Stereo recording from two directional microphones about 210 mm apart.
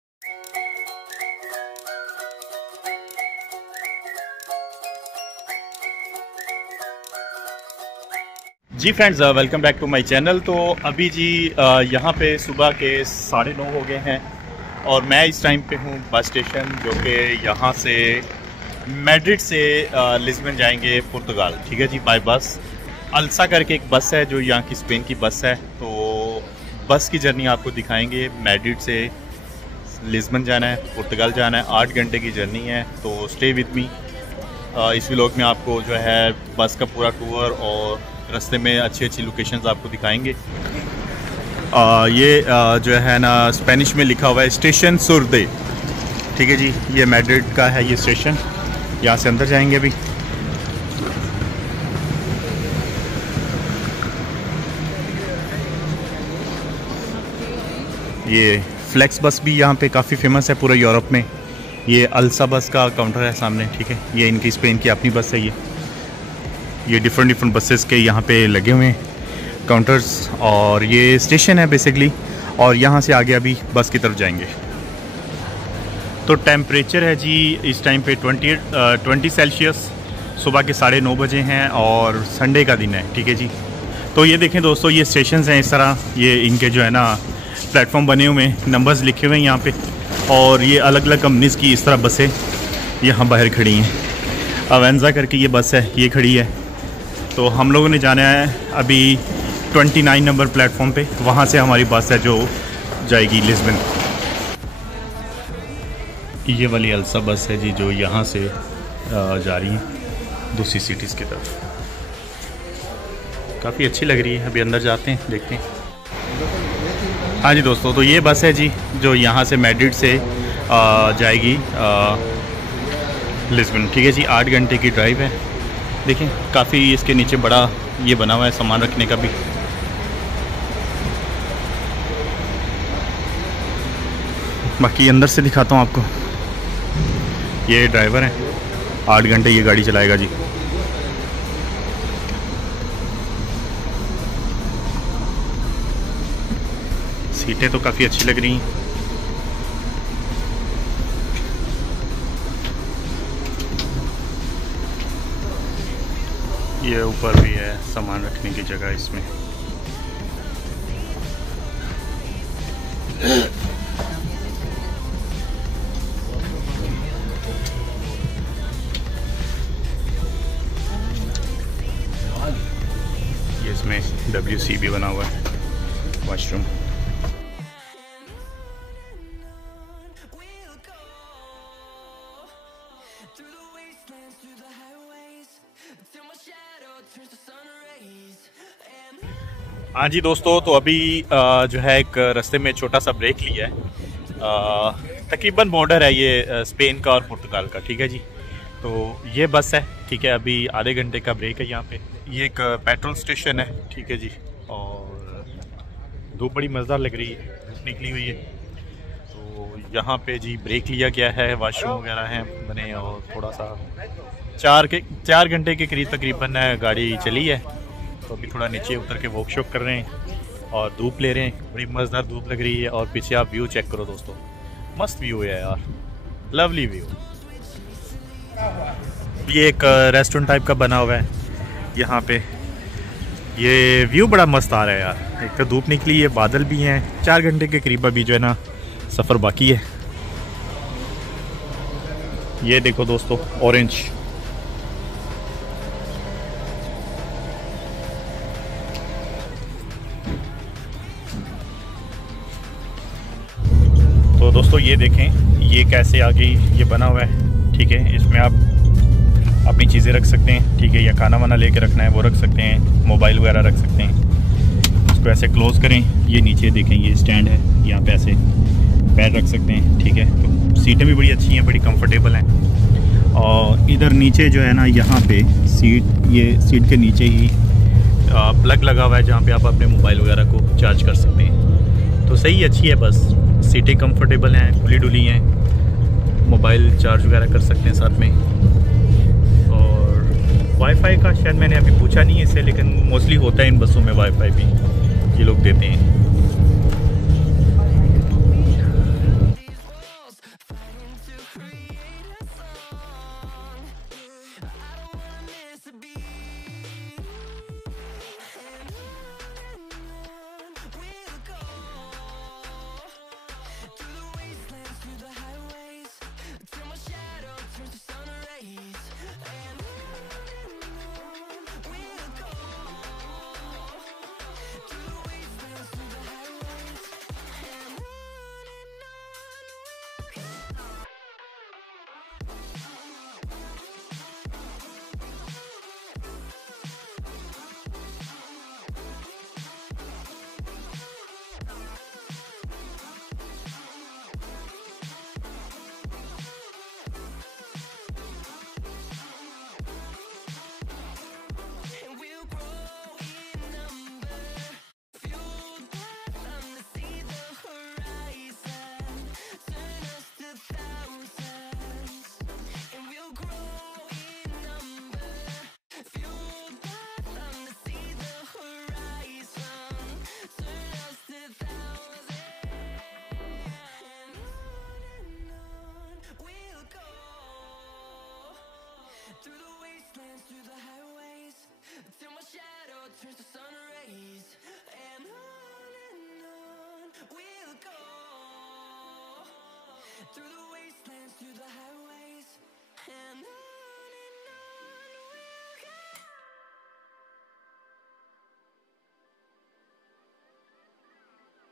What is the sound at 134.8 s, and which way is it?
Speech, 15° right (ahead or behind).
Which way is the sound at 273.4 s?
5° right (ahead or behind).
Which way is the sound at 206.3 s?
5° left (ahead or behind).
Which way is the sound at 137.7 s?
Centre (ahead or behind).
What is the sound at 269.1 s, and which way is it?
Speech, centre (ahead or behind).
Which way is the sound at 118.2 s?
5° right (ahead or behind).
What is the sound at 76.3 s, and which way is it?
Speech, centre (ahead or behind).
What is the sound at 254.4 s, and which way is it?
Speech, 5° right (ahead or behind).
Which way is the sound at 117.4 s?
5° right (ahead or behind).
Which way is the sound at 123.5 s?
Centre (ahead or behind).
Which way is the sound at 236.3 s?
10° right (ahead or behind).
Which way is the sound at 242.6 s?
10° right (ahead or behind).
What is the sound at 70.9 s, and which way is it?
Speech, 10° right (ahead or behind).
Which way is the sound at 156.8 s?
Centre (ahead or behind).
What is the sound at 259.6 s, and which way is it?
Speech, 10° right (ahead or behind).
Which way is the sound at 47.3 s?
15° right (ahead or behind).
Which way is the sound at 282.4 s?
Centre (ahead or behind).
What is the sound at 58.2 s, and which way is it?
A man's voice, 15° right (ahead or behind).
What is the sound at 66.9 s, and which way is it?
Speech, 5° right (ahead or behind).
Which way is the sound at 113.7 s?
5° right (ahead or behind).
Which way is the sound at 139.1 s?
20° right (ahead or behind).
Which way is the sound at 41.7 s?
10° right (ahead or behind).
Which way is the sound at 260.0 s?
5° right (ahead or behind).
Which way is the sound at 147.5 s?
Centre (ahead or behind).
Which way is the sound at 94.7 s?
5° right (ahead or behind).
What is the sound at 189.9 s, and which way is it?
Speech, 5° right (ahead or behind).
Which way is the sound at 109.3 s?
15° right (ahead or behind).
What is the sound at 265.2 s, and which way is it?
Speech, 5° right (ahead or behind).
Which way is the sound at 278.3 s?
5° right (ahead or behind).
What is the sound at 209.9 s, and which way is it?
Speech, centre (ahead or behind).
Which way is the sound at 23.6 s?
Centre (ahead or behind).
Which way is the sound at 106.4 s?
5° right (ahead or behind).